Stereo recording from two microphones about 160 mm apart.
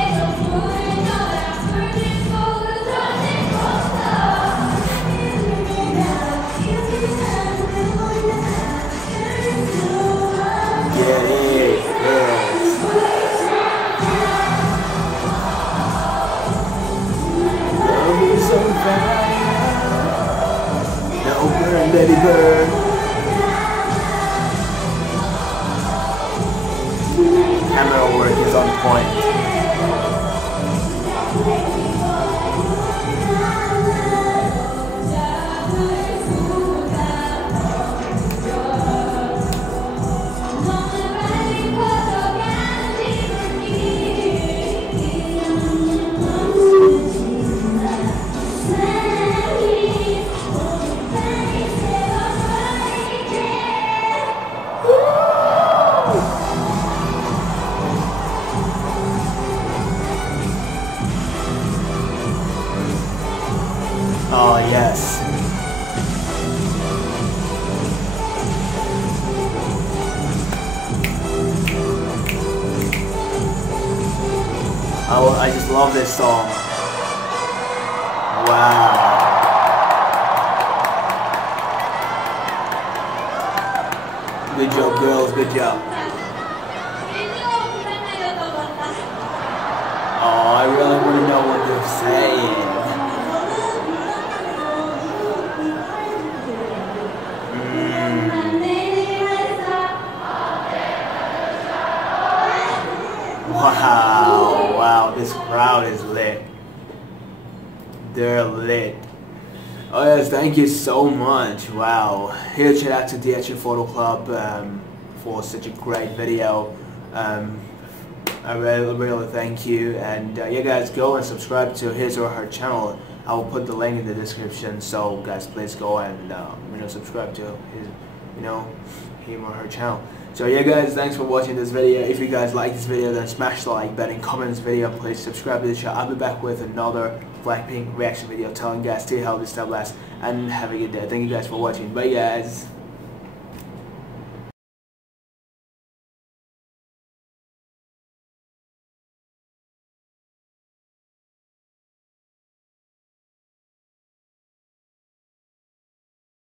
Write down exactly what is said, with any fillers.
Let it burn. Camera work is on point. Oh, yes. I, I just love this song. Wow. Good job, girls. Good job. Oh, I really want to know what they're saying. Wow, wow, this crowd is lit. They're lit. Oh yes, thank you so much. Wow. Huge shout out to D H A Photo Club um, for such a great video. Um, I really, really thank you. And uh, yeah guys, go and subscribe to his or her channel. I will put the link in the description. So guys, please go and uh, you know, subscribe to his, you know, him or her channel. So yeah guys, thanks for watching this video. If you guys like this video, then smash the like button, comment this video, please subscribe to the channel. I'll be back with another Blackpink reaction video telling you guys stay healthy, stay blessed, and have a good day. Thank you guys for watching. Bye guys.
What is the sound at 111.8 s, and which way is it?
Speech, 20° left (ahead or behind).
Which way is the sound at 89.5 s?
Centre (ahead or behind).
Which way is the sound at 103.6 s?
25° left (ahead or behind).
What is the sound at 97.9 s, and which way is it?
Music, centre (ahead or behind).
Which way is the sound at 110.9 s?
20° left (ahead or behind).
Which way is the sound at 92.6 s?
Centre (ahead or behind).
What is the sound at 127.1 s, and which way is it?
Speech, 25° left (ahead or behind).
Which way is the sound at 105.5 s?
25° left (ahead or behind).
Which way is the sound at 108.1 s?
25° left (ahead or behind).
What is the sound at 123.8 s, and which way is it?
Speech, 25° left (ahead or behind).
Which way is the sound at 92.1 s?
20° left (ahead or behind).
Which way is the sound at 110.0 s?
20° left (ahead or behind).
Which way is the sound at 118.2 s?
25° left (ahead or behind).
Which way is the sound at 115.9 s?
20° left (ahead or behind).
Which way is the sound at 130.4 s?
25° left (ahead or behind).